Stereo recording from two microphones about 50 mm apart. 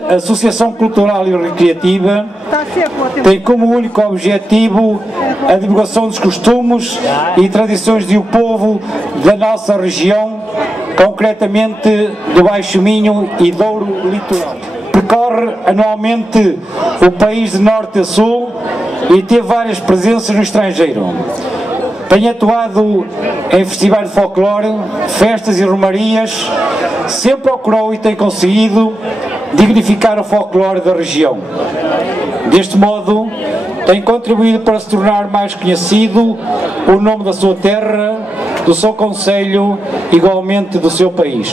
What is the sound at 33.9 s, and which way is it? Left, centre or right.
A man's voice, right.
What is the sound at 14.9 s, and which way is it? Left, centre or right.
A man's voice, centre.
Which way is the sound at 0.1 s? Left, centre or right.
Centre.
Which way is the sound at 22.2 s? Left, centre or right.
Centre.